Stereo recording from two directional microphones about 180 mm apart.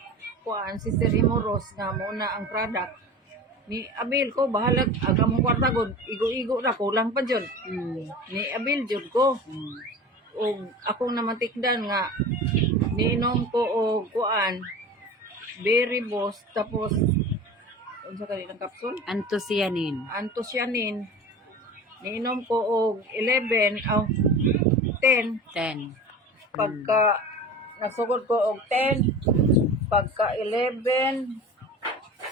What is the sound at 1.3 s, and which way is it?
Speech, 20° right (ahead or behind).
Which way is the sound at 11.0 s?
20° right (ahead or behind).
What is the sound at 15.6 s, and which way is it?
Speech, 15° right (ahead or behind).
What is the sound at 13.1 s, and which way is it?
Speech, 20° right (ahead or behind).